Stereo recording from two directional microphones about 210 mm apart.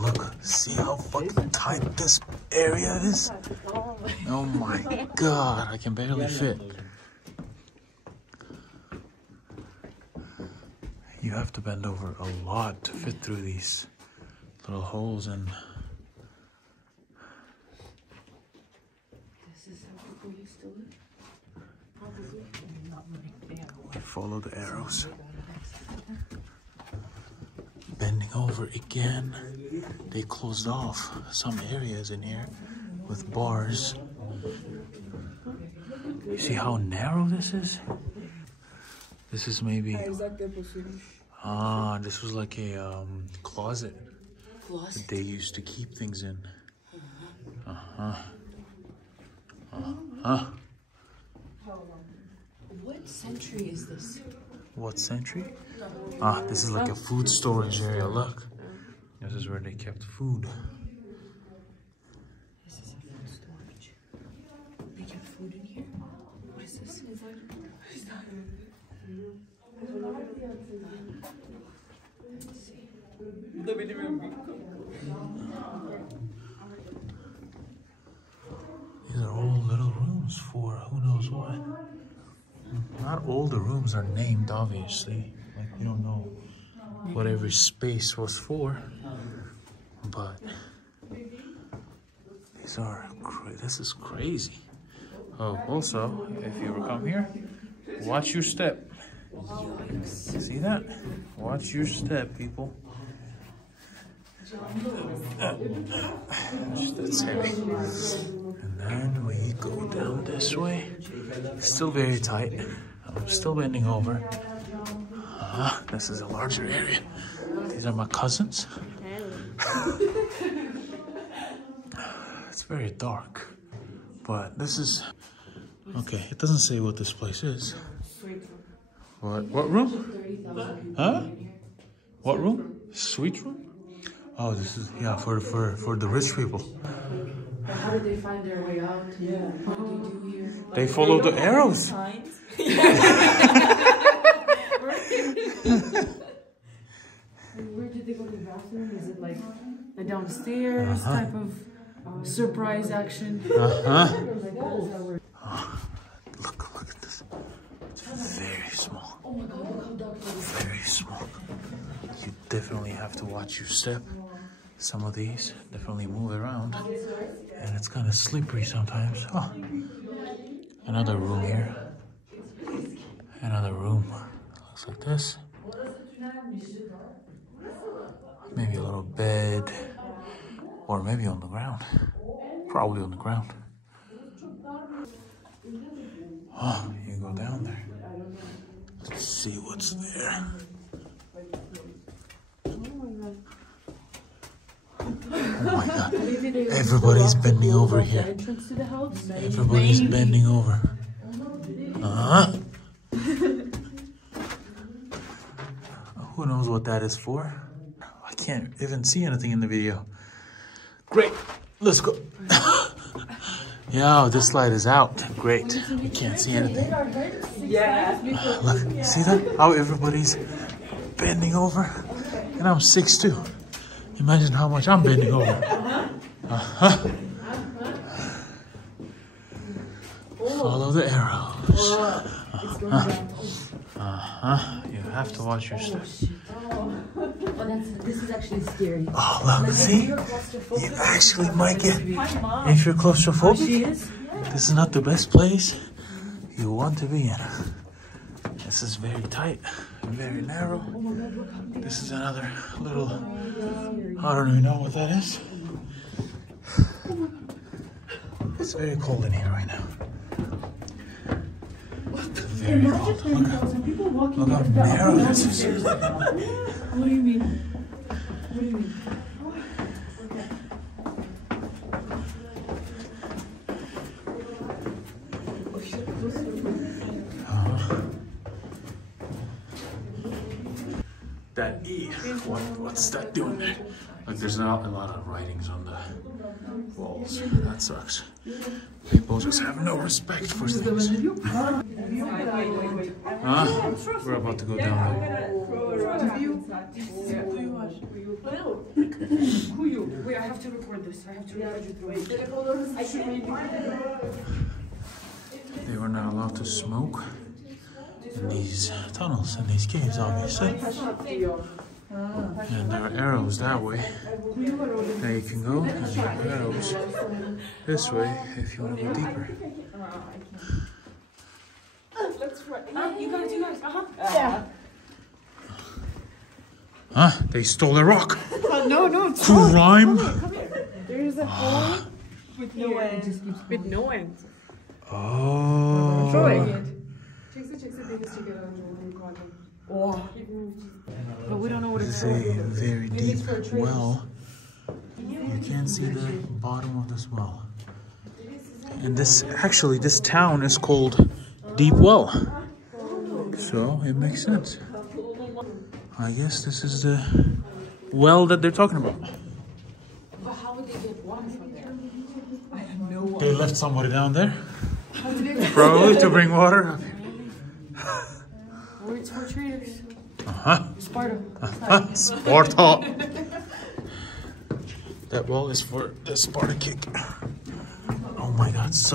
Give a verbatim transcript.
Look, see how fucking tight this area is? Oh my god, I can barely fit. You have to bend over a lot to fit through these little holes and this is how people used to live. Probably not like that. We follow the arrows. Bending over again. They closed off some areas in here with bars. You see how narrow this is? This is maybe ah, this was like a um, closet that they used to keep things in. Uh huh. Uh huh. What century is this? What century? Ah, this is like a food storage area. Look, this is where they kept food. This is a food storage. They kept food in here. What is this? Is that? Is that? Let's see. These are all little rooms for who knows what. Not all the rooms are named, obviously. Like, we don't know what every space was for. But these are, cra this is crazy. Oh, also, if you ever come here, watch your step. See that? Watch your step, people. That's heavy. And then we go down this way. Still very tight. I'm still bending over. Uh, this is a larger area. These are my cousins. It's very dark. But this is... Okay, it doesn't say what this place is. What, what room? Huh? What room? Suite room? Oh, this is, yeah, for, for, for the rich people. But how did they find their way out? Yeah. What did they do here? They follow the arrows. Where did they go to the bathroom? Is it like a downstairs uh-huh. type of uh, surprise action? Uh-huh. Oh, look, look at this. It's very small. Oh my God, look how dark it is. Very small. You definitely have to watch your step. Some of these definitely move around. And it's kind of slippery sometimes. Oh, another room here. Another room. Looks like this. Maybe a little bed. Or maybe on the ground. Probably on the ground. Oh, you go down there. Let's see what's there. Oh my god. Everybody's bending over here. Everybody's bending over. Uh-huh. Who knows what that is for? I can't even see anything in the video. Great. Let's go. Yeah, this light is out. Great. We can't see anything. Yeah. Look, see that? How everybody's bending over? And I'm six two. Imagine how much I'm bending over. Uh-huh. Follow the arrows. Uh-huh. Uh-huh. You have to watch your step. Oh, that's, this is actually scary. Oh, look, see? You actually might get, if you're claustrophobic, this is not the best place you want to be in. This is very tight, very narrow. This is another little, I don't even know what that is. It's very cold in here right now. Very cold. Look how, look how narrow this is. What do you mean? What do you mean? That E, what, what's that doing there? Like, there's not a lot of writings on the walls. That sucks. People just have no respect for things. Huh? We're about to go down there. Wait, I have to record this. I have to record They were not allowed to smoke in these tunnels, in these caves, obviously. And there are arrows that way. Now you can go, and there are arrows this way if you want to go deeper. Let's run. You guys, you guys, uh-huh. Yeah. Huh? They stole a rock. Uh, no, no, it's crime. Come here, come here. There's a hole with no end. With no end. Oh. Oh. But we don't know what it's for. This is a very deep well. You can't see the bottom of this well. And this, actually, this town is called Deep Well. So it makes sense. I guess this is the well that they're talking about. But how would they get water from there? I have no idea. They left somebody down there. Probably to bring water up here. We're torturators. Uh-huh. Sparta. Uh-huh. Sparta. That wall is for the Sparta kick. Oh my god, so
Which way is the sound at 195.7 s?
20° left (ahead or behind).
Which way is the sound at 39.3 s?
5° left (ahead or behind).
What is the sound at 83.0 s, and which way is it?
A man's voice, 15° left (ahead or behind).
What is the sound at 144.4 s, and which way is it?
Chuckle, 10° left (ahead or behind).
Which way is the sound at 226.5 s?
20° left (ahead or behind).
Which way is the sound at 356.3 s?
20° left (ahead or behind).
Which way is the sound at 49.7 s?
5° left (ahead or behind).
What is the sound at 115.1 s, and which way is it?
Speech, 5° right (ahead or behind).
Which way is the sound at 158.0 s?
10° left (ahead or behind).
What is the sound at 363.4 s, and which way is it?
A man's voice, 25° left (ahead or behind).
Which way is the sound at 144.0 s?
10° left (ahead or behind).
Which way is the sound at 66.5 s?
55° left (ahead or behind).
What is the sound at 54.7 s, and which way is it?
Speech, 15° left (ahead or behind).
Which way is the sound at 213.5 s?
25° left (ahead or behind).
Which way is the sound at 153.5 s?
15° left (ahead or behind).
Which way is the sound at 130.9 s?
Centre (ahead or behind).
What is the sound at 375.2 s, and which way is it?
Speech, 20° left (ahead or behind).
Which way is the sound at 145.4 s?
15° left (ahead or behind).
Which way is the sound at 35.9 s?
5° left (ahead or behind).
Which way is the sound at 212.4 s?
20° left (ahead or behind).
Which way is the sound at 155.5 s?
10° left (ahead or behind).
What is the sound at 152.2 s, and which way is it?
A woman's voice, centre (ahead or behind).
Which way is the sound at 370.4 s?
10° left (ahead or behind).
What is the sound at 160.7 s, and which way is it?
Speech, 10° left (ahead or behind).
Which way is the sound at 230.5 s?
20° left (ahead or behind).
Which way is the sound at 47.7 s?
5° left (ahead or behind).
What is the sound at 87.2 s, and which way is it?
Speech, 30° left (ahead or behind).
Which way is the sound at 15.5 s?
25° left (ahead or behind).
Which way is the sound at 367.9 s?
10° left (ahead or behind).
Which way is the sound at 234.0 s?
5° right (ahead or behind).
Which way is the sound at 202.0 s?
20° left (ahead or behind).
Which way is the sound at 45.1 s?
15° left (ahead or behind).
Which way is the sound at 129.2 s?
15° left (ahead or behind).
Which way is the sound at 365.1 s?
35° left (ahead or behind).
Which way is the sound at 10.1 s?
15° left (ahead or behind).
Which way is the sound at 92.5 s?
15° left (ahead or behind).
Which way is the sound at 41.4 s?
10° left (ahead or behind).